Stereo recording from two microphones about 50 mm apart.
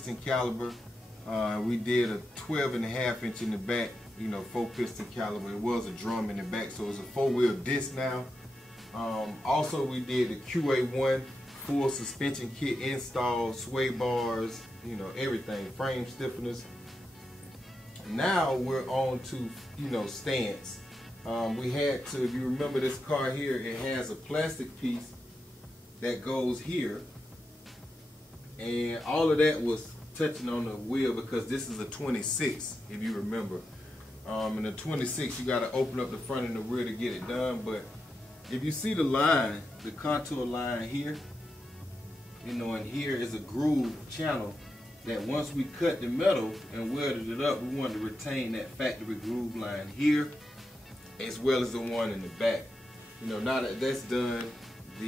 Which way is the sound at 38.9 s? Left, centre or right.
Left.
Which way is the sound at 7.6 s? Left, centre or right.
Centre.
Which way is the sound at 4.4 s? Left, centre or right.
Centre.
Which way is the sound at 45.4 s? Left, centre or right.
Centre.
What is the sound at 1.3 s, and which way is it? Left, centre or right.
Speech, centre.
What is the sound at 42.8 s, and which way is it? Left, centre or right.
Speech, centre.